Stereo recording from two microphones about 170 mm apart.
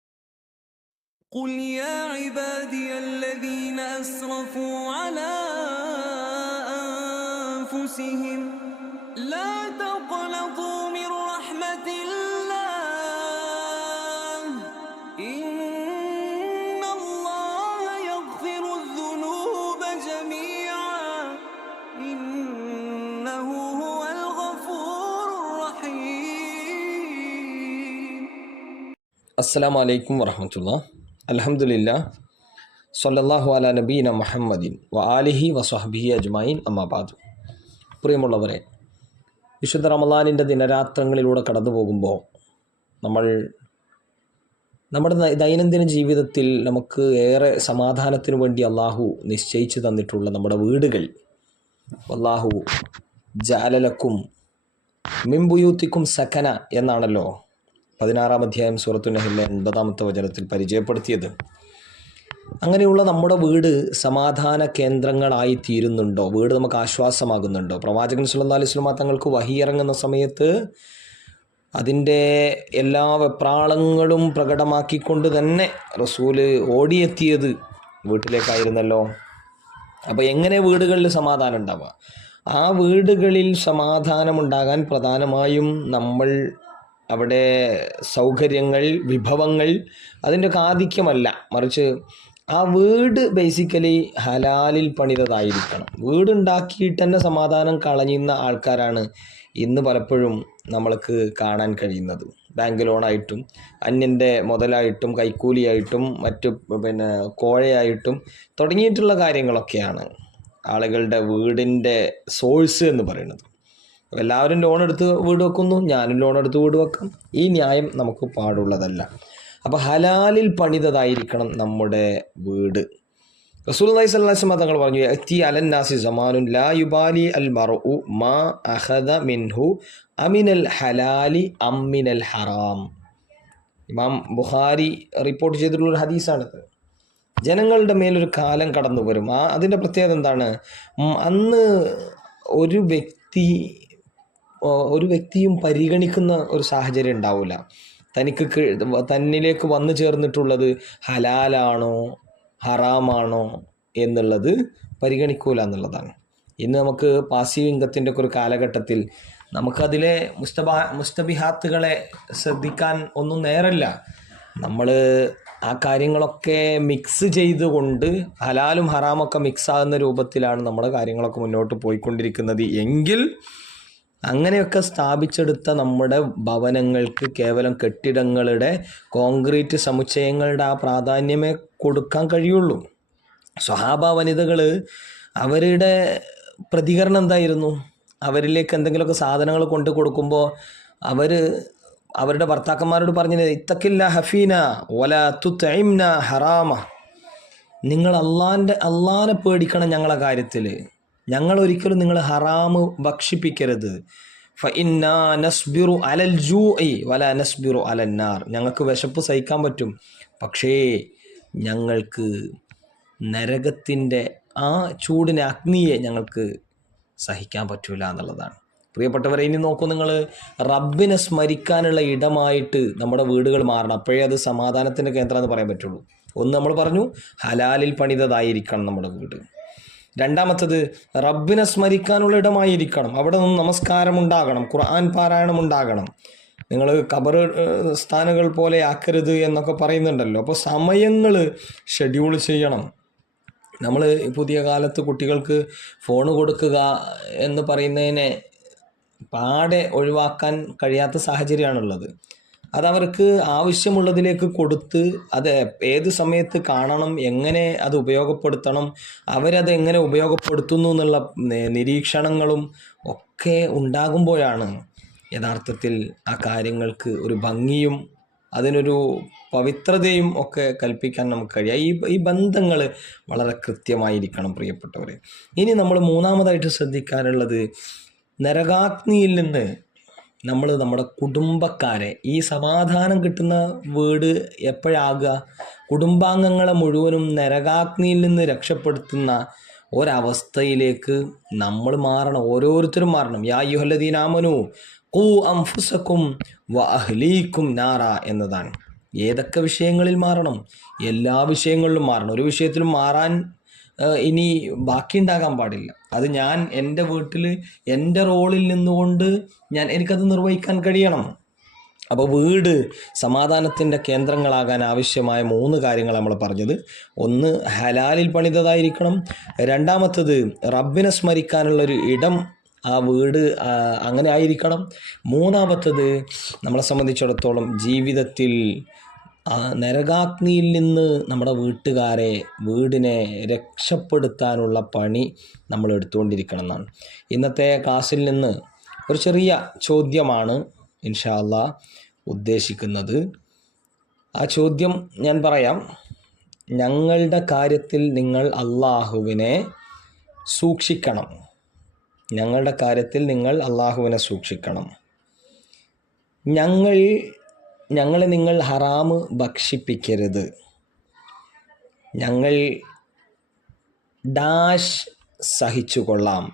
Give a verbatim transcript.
قل يا عبادي الذين أسرفوا على أنفسهم لا تقنطوا من رحمة الله إن الله يغفر الذنوب جميعا إنه هو الغفور الرحيم. السلام عليكم ورحمة الله. അൽഹംദുലില്ലാ സ്വല്ലല്ലാഹു അലാ നബീന മുഹമ്മദിൻ വ ആലിഹി വസ്വഹ്ബിഹി അജ്മഈൻ അമ്മാ ബഅദ്. പ്രിയമുള്ളവരെ, വിശുദ്ധ റമളാനിൻ്റെ ദിനരാത്രങ്ങളിലൂടെ കടന്നു പോകുമ്പോൾ നമ്മൾ നമ്മുടെ ദൈനംദിന ജീവിതത്തിൽ നമുക്ക് ഏറെ സമാധാനത്തിനു വേണ്ടി അള്ളാഹു നിശ്ചയിച്ചു തന്നിട്ടുള്ള നമ്മുടെ വീടുകൾ, അള്ളാഹു ജഅലലക്കും മിൻ ബുയൂത്തിക്കും സകന എന്നാണല്ലോ പതിനാറാം അധ്യായം സൂറത്തു നഹ്ലിലെ എൺപതാമത്തെ വചനത്തിൽ പരിചയപ്പെടുത്തിയത്. അങ്ങനെയുള്ള നമ്മുടെ വീട് സമാധാന കേന്ദ്രങ്ങളായി തീരുന്നുണ്ടോ? വീട് നമുക്ക് ആശ്വാസമാകുന്നുണ്ടോ? പ്രവാചകൻ സല്ലല്ലാഹു അലൈഹി വസല്ലം തങ്ങൾക്ക് വഹി ഇറങ്ങുന്ന സമയത്ത് അതിൻ്റെ എല്ലാ വെപ്രാളങ്ങളും പ്രകടമാക്കിക്കൊണ്ട് തന്നെ റസൂല് ഓടിയെത്തിയത് വീട്ടിലേക്കായിരുന്നല്ലോ. അപ്പോൾ എങ്ങനെ വീടുകളിൽ സമാധാനം ഉണ്ടാവുക? ആ വീടുകളിൽ സമാധാനമുണ്ടാകാൻ പ്രധാനമായും നമ്മൾ അവിടെ സൗകര്യങ്ങൾ, വിഭവങ്ങൾ അതിൻ്റെയൊക്കെ ആധിക്യമല്ല, മറിച്ച് ആ വീട് ബേസിക്കലി ഹലാലിൽ പണിതതായിരിക്കണം. വീടുണ്ടാക്കിയിട്ട് തന്നെ സമാധാനം കളയുന്ന ആൾക്കാരാണ് ഇന്ന് പലപ്പോഴും നമ്മൾക്ക് കാണാൻ കഴിയുന്നത്. ബാങ്ക് ലോണായിട്ടും അന്യൻ്റെ മുതലായിട്ടും കൈക്കൂലിയായിട്ടും മറ്റു പിന്നെ കോഴയായിട്ടും തുടങ്ങിയിട്ടുള്ള കാര്യങ്ങളൊക്കെയാണ് ആളുകളുടെ വീടിൻ്റെ സോഴ്സ് എന്ന് പറയുന്നത്. എല്ലാവരും ലോൺ എടുത്ത് വീട് വെക്കുന്നു, ഞാനും ലോൺ എടുത്ത് വീട് വെക്കാം. ഈ ന്യായം നമുക്ക് പാടുള്ളതല്ല. അപ്പോൾ ഹലാലിൽ പണിതതായിരിക്കണം നമ്മുടെ വീട്. റസൂലുള്ളാഹി സ്വല്ലല്ലാഹു അലൈഹി വസല്ലം തങ്ങൾ പറഞ്ഞു, യഅതി അലന്നാസി സമാനുൻ ലാ യുബാലി അൽ മർഉ മാ അഖദ മിൻഹു അമിനൽ ഹലാലി അമ്മിനൽ ഹറാം. ഇമാം ബുഖാരി റിപ്പോർട്ട് ചെയ്തിട്ടുള്ളൊരു ഹദീസാണിത്. ജനങ്ങളുടെ മേലൊരു കാലം കടന്നു വരും. ആ അതിൻ്റെ പ്രത്യേകത എന്താണ്? അന്ന് ഒരു വ്യക്തി ഒരു വ്യക്തിയും പരിഗണിക്കുന്ന ഒരു സാഹചര്യം ഉണ്ടാവില്ല. തനിക്ക് തന്നിലേക്ക് വന്നു ചേർന്നിട്ടുള്ളത് ഹലാലാണോ ഹറാമാണോ എന്നുള്ളത് പരിഗണിക്കൂല എന്നുള്ളതാണ്. ഇന്ന് നമുക്ക് പാസീവ് ഇൻകത്തിൻ്റെ ഒക്കെ ഒരു കാലഘട്ടത്തിൽ നമുക്കതിലെ മുസ്തബാ മുസ്തബിഹാത്തുകളെ ശ്രദ്ധിക്കാൻ ഒന്നും നേരല്ല. നമ്മൾ ആ കാര്യങ്ങളൊക്കെ മിക്സ് ചെയ്തുകൊണ്ട് ഹലാലും ഹറാമൊക്കെ മിക്സ് ആകുന്ന രൂപത്തിലാണ് നമ്മുടെ കാര്യങ്ങളൊക്കെ മുന്നോട്ട് പോയിക്കൊണ്ടിരിക്കുന്നത്. എങ്കിൽ അങ്ങനെയൊക്കെ സ്ഥാപിച്ചെടുത്ത നമ്മുടെ ഭവനങ്ങൾക്ക് കേവലം കെട്ടിടങ്ങളുടെ കോൺക്രീറ്റ് സമുച്ചയങ്ങളുടെ ആ പ്രാധാന്യമേ കൊടുക്കാൻ കഴിയുള്ളൂ. സ്വഹാബ വനിതകൾ അവരുടെ പ്രതികരണം എന്തായിരുന്നു? അവരിലേക്ക് എന്തെങ്കിലുമൊക്കെ സാധനങ്ങൾ കൊണ്ടു കൊടുക്കുമ്പോൾ അവർ അവരുടെ ഭർത്താക്കന്മാരോട് പറഞ്ഞത് ഇത്തഖില്ലാഹ ഫീനാ വലാ തുത്ഇംനാ ഹറാമ. നിങ്ങൾ അള്ളാൻ്റെ അള്ളാനെ പേടിക്കണം ഞങ്ങളെ കാര്യത്തിൽ. ഞങ്ങളൊരിക്കലും നിങ്ങൾ ഹറാമ് ഭക്ഷിപ്പിക്കരുത്. ഫഇന്നാ നസ്ബിറു അലൽ ജൂഇ വലാ നസ്ബിറു അലന്നാർ. ഞങ്ങൾക്ക് വിശപ്പ് സഹിക്കാൻ പറ്റും, പക്ഷേ ഞങ്ങൾക്ക് നരകത്തിൻ്റെ ആ ചൂടിനെ, അഗ്നിയെ ഞങ്ങൾക്ക് സഹിക്കാൻ പറ്റില്ല എന്നുള്ളതാണ്. പ്രിയപ്പെട്ടവരെ, ഇനി നോക്കൂ നിങ്ങൾ, റബ്ബിനെ സ്മരിക്കാനുള്ള ഇടമായിട്ട് നമ്മുടെ വീടുകൾ മാറണം. അപ്പോഴേ അത് സമാധാനത്തിൻ്റെ കേന്ദ്രമെന്ന് പറയാൻ പറ്റുള്ളൂ. ഒന്ന് നമ്മൾ പറഞ്ഞു, ഹലാലിൽ പണിതതായിരിക്കണം നമ്മുടെ വീട്. രണ്ടാമത്തത്, റബ്ബിനെ സ്മരിക്കാനുള്ള ഇടമായിരിക്കണം. അവിടെ നിന്ന് നമസ്കാരം ഉണ്ടാകണം, ഖുർആൻ പാരായണം ഉണ്ടാകണം. നിങ്ങൾ ഖബർ സ്ഥാനങ്ങൾ പോലെ ആക്കരുത് എന്നൊക്കെ പറയുന്നുണ്ടല്ലോ. അപ്പോൾ സമയങ്ങൾ ഷെഡ്യൂൾ ചെയ്യണം. നമ്മൾ പുതിയ കാലത്ത് കുട്ടികൾക്ക് ഫോൺ കൊടുക്കുക എന്ന് പറയുന്നതിനെ പാടെ ഒഴിവാക്കാൻ കഴിയാത്ത സാഹചര്യമാണുള്ളത്. അതവർക്ക് ആവശ്യമുള്ളതിലേക്ക് കൊടുത്ത് അത് ഏത് സമയത്ത് കാണണം, എങ്ങനെ അത് ഉപയോഗപ്പെടുത്തണം, അവരത് എങ്ങനെ ഉപയോഗപ്പെടുത്തുന്നു എന്നുള്ള നിരീക്ഷണങ്ങളും ഒക്കെ ഉണ്ടാകുമ്പോഴാണ് യഥാർത്ഥത്തിൽ ആ കാര്യങ്ങൾക്ക് ഒരു ഭംഗിയും അതിനൊരു പവിത്രതയും ഒക്കെ കൽപ്പിക്കാൻ നമുക്ക് കഴിയുക. ഈ ഈ ബന്ധങ്ങൾ വളരെ കൃത്യമായിരിക്കണം പ്രിയപ്പെട്ടവരെ. ഇനി നമ്മൾ മൂന്നാമതായിട്ട് ശ്രദ്ധിക്കാനുള്ളത്, നരകാഗ്നിയിൽ നിന്ന് നമ്മൾ നമ്മുടെ കുടുംബക്കാരെ, ഈ സമാധാനം കിട്ടുന്ന വീട് എപ്പോഴാകുക, കുടുംബാംഗങ്ങളെ മുഴുവനും നരകാഗ്നിയിൽ നിന്ന് രക്ഷപ്പെടുത്തുന്ന ഒരവസ്ഥയിലേക്ക് നമ്മൾ മാറണം, ഓരോരുത്തരും മാറണം. യാ അയ്യുഹല്ലദീന ആമനൂ ഖൂ അൻഫുസകും വഅഹ്ലീകും നാറ എന്നതാണ്. ഏതൊക്കെ വിഷയങ്ങളിൽ മാറണം? എല്ലാ വിഷയങ്ങളിലും മാറണം. ഒരു വിഷയത്തിലും മാറാൻ ഇനി ബാക്കിയുണ്ടാകാൻ പാടില്ല. അത് ഞാൻ എൻ്റെ വീട്ടിൽ എൻ്റെ റോളിൽ നിന്നുകൊണ്ട് ഞാൻ എനിക്കത് നിർവഹിക്കാൻ കഴിയണം. അപ്പോൾ വീട് സമാധാനത്തിൻ്റെ കേന്ദ്രങ്ങളാകാൻ ആവശ്യമായ മൂന്ന് കാര്യങ്ങൾ നമ്മൾ പറഞ്ഞത്. ഒന്ന്, ഹലാലിൽ പണിതതായിരിക്കണം. രണ്ടാമത്തത്, റബ്ബിനെ സ്മരിക്കാനുള്ളൊരു ഇടം ആ വീട് അങ്ങനെ ആയിരിക്കണം. മൂന്നാമത്തത്, നമ്മളെ സംബന്ധിച്ചിടത്തോളം ജീവിതത്തിൽ നരകാഗ്നിയിൽ നിന്ന് നമ്മുടെ വീട്ടുകാരെ, വീടിനെ രക്ഷപ്പെടുത്താനുള്ള പണി നമ്മൾ എടുത്തുകൊണ്ടിരിക്കണം എന്നാണ്. ഇന്നത്തെ ക്ലാസ്സിൽ നിന്ന് ഒരു ചെറിയ ചോദ്യമാണ് ഇൻഷാ അല്ലാഹ് ഉദ്ദേശിക്കുന്നത്. ആ ചോദ്യം ഞാൻ പറയാം. ഞങ്ങളുടെ കാര്യത്തിൽ നിങ്ങൾ അള്ളാഹുവിനെ സൂക്ഷിക്കണം. ഞങ്ങളുടെ കാര്യത്തിൽ നിങ്ങൾ അള്ളാഹുവിനെ സൂക്ഷിക്കണം. ഞങ്ങൾ ഞങ്ങളെ നിങ്ങൾ ഹറാമ് ഭക്ഷിപ്പിക്കരുത്. ഞങ്ങൾ ഡാഷ് സഹിച്ചു കൊള്ളാം.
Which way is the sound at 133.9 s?
35° left (ahead or behind).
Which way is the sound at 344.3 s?
35° left (ahead or behind).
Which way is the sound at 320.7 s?
40° left (ahead or behind).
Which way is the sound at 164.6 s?
40° left (ahead or behind).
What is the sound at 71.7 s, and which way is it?
Speech, 40° left (ahead or behind).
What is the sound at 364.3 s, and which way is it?
Speech, 35° left (ahead or behind).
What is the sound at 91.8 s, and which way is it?
Speech, 40° left (ahead or behind).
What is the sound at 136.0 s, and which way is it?
Speech, 20° left (ahead or behind).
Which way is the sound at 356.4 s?
35° left (ahead or behind).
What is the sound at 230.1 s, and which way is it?
Speech, 45° left (ahead or behind).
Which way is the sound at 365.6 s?
40° left (ahead or behind).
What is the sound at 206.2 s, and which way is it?
Speech, 45° left (ahead or behind).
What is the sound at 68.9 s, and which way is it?
Speech, 35° left (ahead or behind).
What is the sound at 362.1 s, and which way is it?
Speech, 40° left (ahead or behind).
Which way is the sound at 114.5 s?
40° left (ahead or behind).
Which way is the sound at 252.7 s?
45° left (ahead or behind).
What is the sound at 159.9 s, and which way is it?
Speech, 50° left (ahead or behind).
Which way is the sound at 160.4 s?
55° left (ahead or behind).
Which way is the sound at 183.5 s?
40° left (ahead or behind).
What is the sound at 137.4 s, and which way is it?
A man's voice, 40° left (ahead or behind).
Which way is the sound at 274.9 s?
45° left (ahead or behind).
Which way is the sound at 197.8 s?
45° left (ahead or behind).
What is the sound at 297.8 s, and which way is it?
Speech, 45° left (ahead or behind).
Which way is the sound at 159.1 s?
20° left (ahead or behind).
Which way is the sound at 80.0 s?
40° left (ahead or behind).